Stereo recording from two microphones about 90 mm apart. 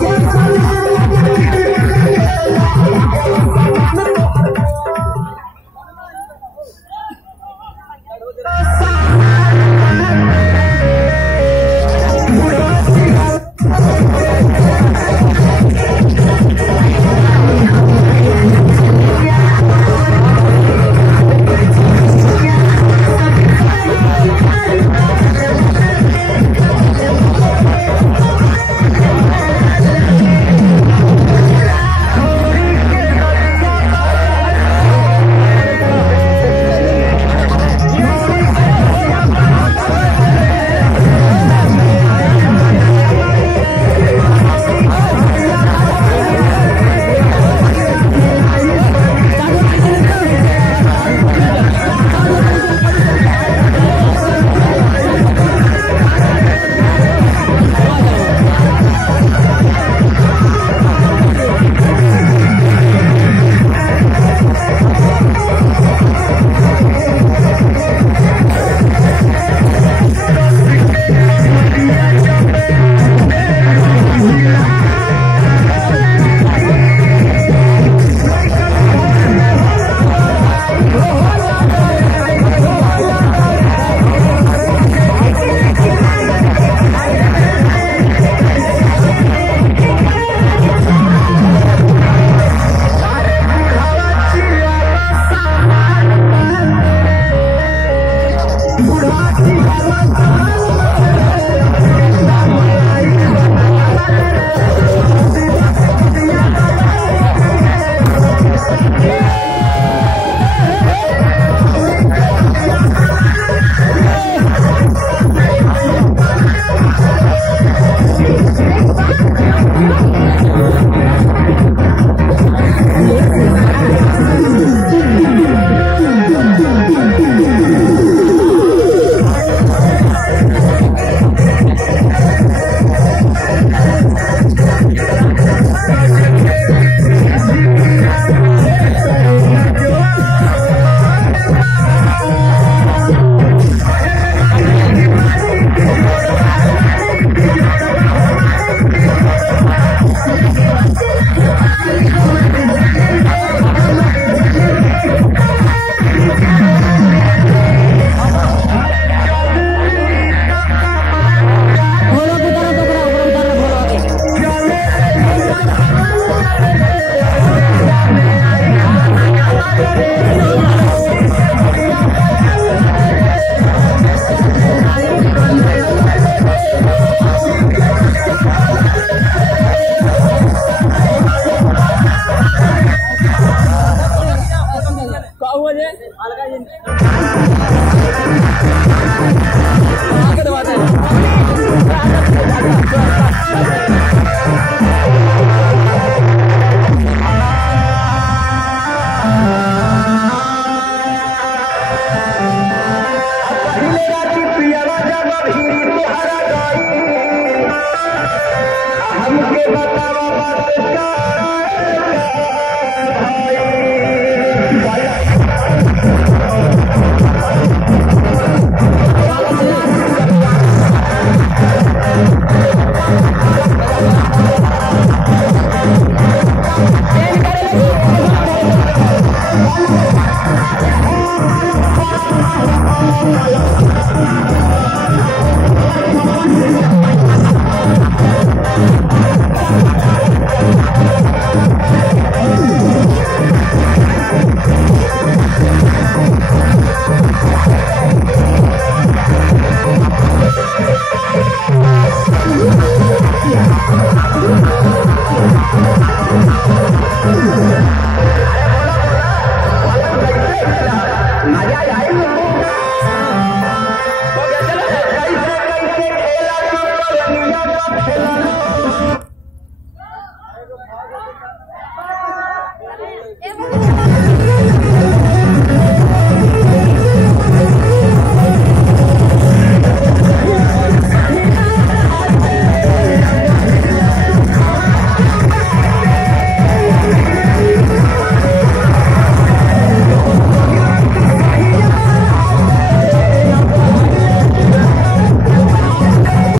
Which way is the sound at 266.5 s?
5° right (ahead or behind).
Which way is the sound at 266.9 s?
15° right (ahead or behind).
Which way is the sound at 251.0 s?
5° left (ahead or behind).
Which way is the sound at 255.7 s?
Centre (ahead or behind).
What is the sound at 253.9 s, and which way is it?
Music, 20° left (ahead or behind).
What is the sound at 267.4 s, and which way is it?
Music, 45° right (ahead or behind).